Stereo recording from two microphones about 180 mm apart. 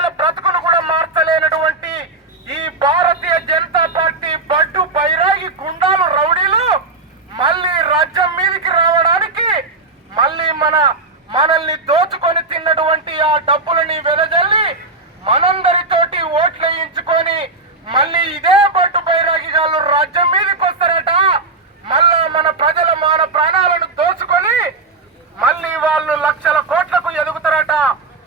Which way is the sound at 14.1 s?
30° right (ahead or behind).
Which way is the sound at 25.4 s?
5° right (ahead or behind).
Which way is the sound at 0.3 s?
25° right (ahead or behind).